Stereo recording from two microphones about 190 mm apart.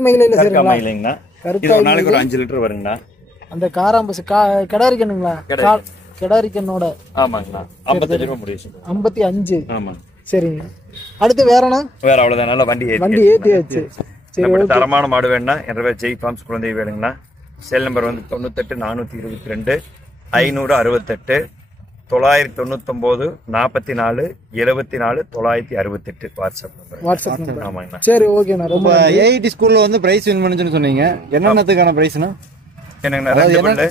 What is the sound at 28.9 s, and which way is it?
Speech, 65° right (ahead or behind).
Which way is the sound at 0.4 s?
45° left (ahead or behind).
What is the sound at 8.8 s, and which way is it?
Speech, 5° left (ahead or behind).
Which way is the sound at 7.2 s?
20° left (ahead or behind).